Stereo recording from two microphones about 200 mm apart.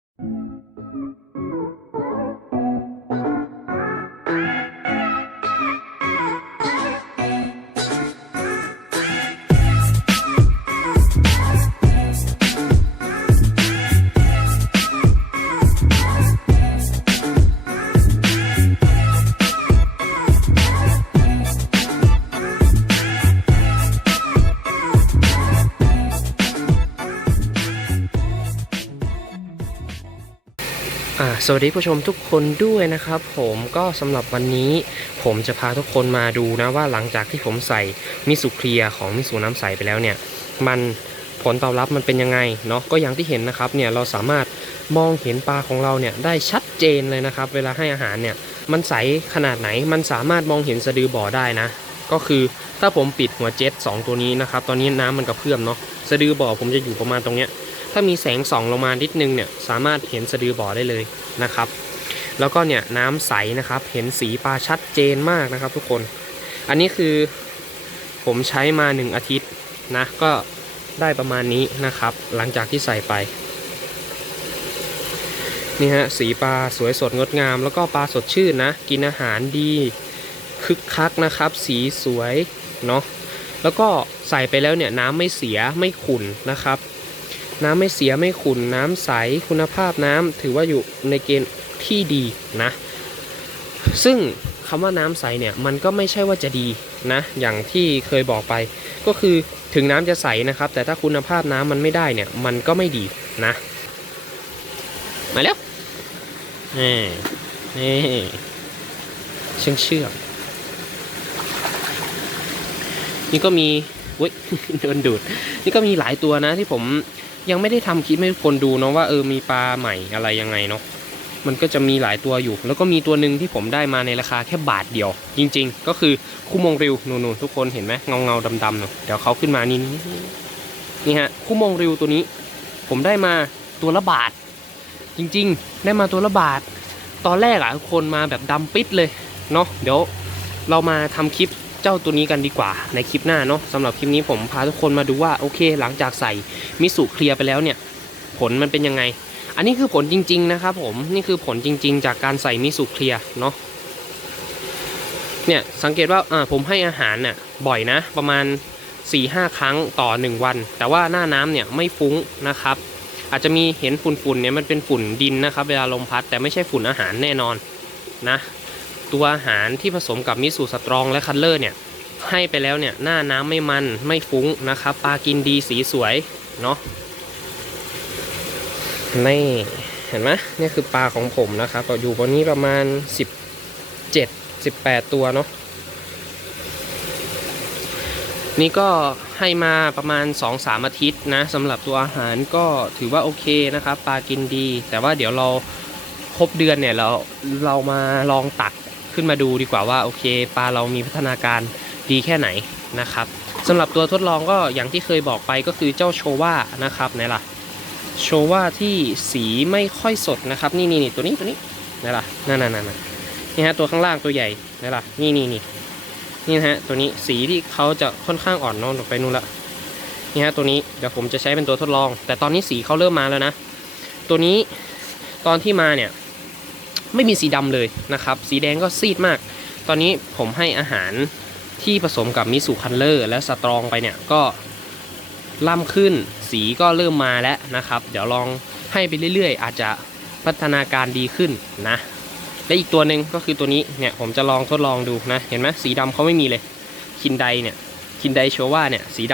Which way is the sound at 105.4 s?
Centre (ahead or behind).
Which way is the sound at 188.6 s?
5° right (ahead or behind).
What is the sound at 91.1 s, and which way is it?
Speech, 5° left (ahead or behind).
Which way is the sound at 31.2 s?
Centre (ahead or behind).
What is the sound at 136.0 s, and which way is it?
Speech, 5° left (ahead or behind).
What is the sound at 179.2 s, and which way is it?
A man's voice, 5° left (ahead or behind).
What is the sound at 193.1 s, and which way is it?
Speech, 5° left (ahead or behind).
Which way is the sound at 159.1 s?
Centre (ahead or behind).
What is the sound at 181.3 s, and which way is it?
Speech, 10° left (ahead or behind).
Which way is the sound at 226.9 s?
5° right (ahead or behind).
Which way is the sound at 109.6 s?
5° left (ahead or behind).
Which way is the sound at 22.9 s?
Centre (ahead or behind).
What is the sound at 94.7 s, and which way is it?
Speech, 20° left (ahead or behind).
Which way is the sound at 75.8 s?
5° left (ahead or behind).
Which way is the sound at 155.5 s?
5° right (ahead or behind).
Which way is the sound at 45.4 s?
5° left (ahead or behind).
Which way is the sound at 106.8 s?
5° left (ahead or behind).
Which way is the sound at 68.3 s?
Centre (ahead or behind).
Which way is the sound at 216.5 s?
5° left (ahead or behind).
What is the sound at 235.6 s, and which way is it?
Speech, 5° left (ahead or behind).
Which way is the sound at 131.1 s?
5° left (ahead or behind).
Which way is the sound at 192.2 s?
20° left (ahead or behind).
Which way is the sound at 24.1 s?
Centre (ahead or behind).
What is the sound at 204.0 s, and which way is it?
Speech, centre (ahead or behind).